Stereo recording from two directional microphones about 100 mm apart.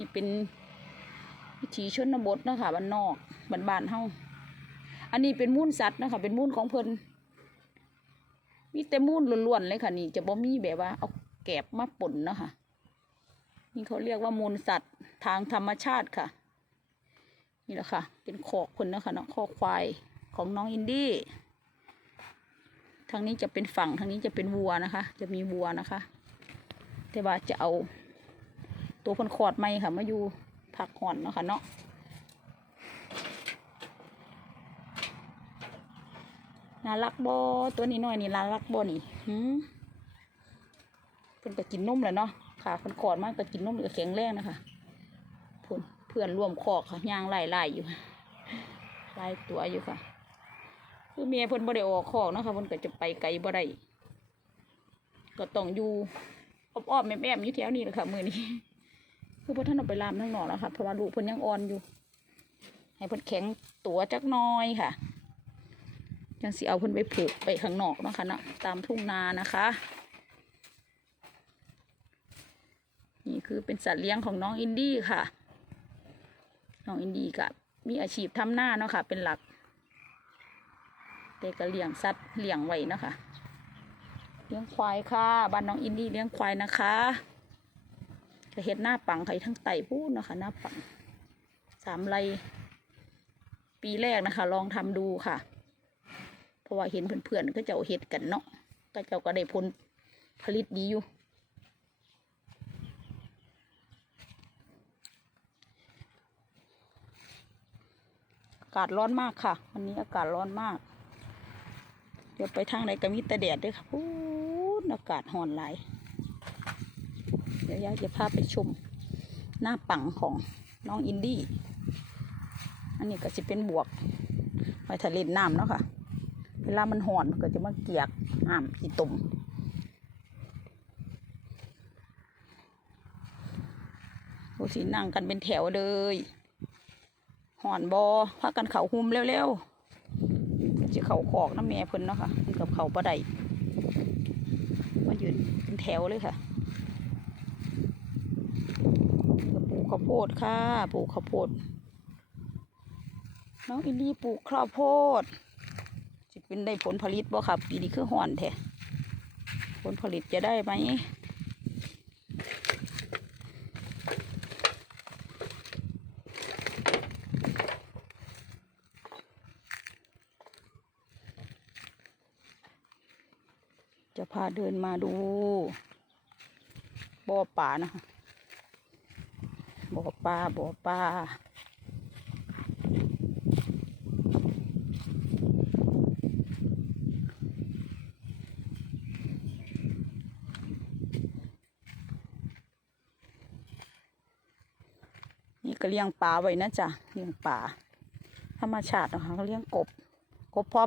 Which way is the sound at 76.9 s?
10° right (ahead or behind).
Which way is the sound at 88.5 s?
Centre (ahead or behind).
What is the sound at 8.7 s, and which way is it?
Speech, 5° right (ahead or behind).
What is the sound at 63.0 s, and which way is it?
Speech, centre (ahead or behind).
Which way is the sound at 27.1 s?
15° left (ahead or behind).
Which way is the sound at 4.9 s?
5° right (ahead or behind).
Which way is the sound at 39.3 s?
Centre (ahead or behind).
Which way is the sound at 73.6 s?
10° right (ahead or behind).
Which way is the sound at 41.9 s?
5° right (ahead or behind).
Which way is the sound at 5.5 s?
Centre (ahead or behind).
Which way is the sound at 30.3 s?
5° left (ahead or behind).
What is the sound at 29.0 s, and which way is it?
Speech, 15° right (ahead or behind).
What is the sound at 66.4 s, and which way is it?
Speech, 15° right (ahead or behind).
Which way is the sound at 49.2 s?
Centre (ahead or behind).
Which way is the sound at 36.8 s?
25° right (ahead or behind).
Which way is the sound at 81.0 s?
Centre (ahead or behind).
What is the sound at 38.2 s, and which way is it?
Speech, centre (ahead or behind).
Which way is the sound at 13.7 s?
5° right (ahead or behind).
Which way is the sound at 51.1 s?
Centre (ahead or behind).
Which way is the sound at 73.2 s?
10° right (ahead or behind).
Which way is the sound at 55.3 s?
10° left (ahead or behind).